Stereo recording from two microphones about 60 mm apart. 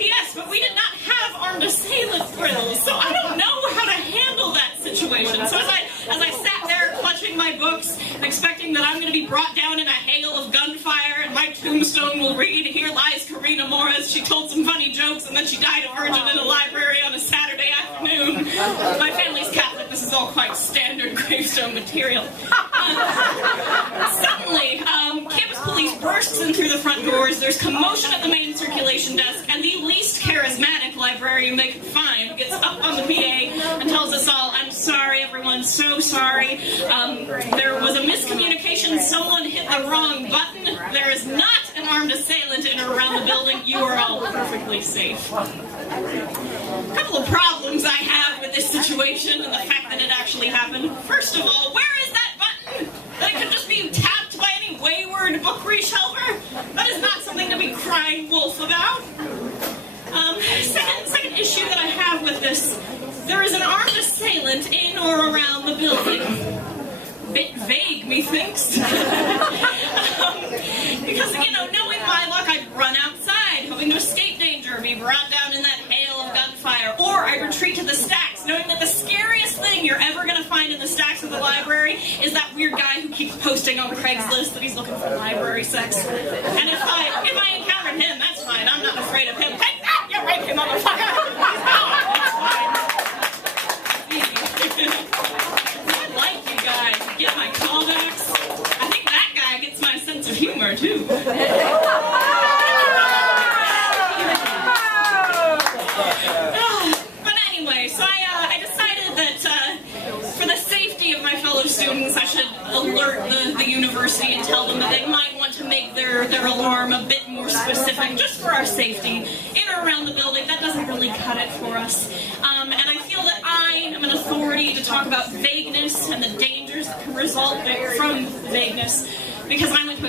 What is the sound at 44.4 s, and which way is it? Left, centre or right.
A woman's voice, left.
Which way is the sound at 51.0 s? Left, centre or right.
Left.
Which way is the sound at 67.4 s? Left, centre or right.
Left.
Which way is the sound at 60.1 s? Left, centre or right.
Left.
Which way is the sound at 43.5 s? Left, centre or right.
Left.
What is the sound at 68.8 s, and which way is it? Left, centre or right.
A woman's voice, left.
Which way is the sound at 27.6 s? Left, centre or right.
Left.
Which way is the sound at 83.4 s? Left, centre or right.
Left.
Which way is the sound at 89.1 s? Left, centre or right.
Left.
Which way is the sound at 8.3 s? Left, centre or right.
Left.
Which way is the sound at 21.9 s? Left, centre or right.
Left.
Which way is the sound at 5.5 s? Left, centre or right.
Left.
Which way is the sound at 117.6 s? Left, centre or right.
Left.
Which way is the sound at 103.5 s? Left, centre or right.
Left.